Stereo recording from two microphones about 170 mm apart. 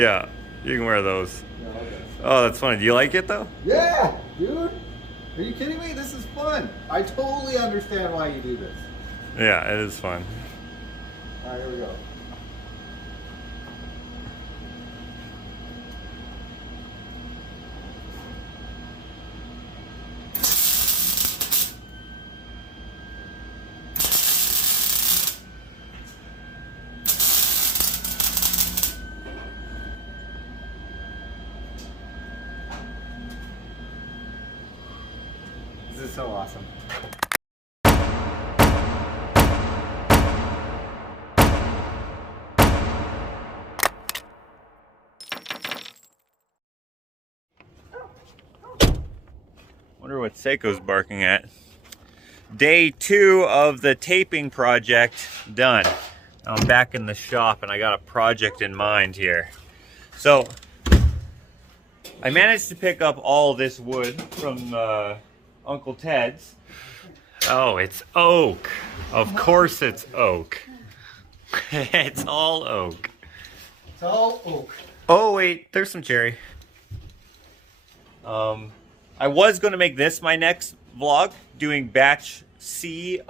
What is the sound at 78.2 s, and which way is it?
A man's voice, centre (ahead or behind).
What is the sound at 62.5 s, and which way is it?
A man's voice, 10° right (ahead or behind).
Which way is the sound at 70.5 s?
5° left (ahead or behind).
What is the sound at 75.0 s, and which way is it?
Speech, 10° left (ahead or behind).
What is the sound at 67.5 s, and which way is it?
A man's voice, 10° left (ahead or behind).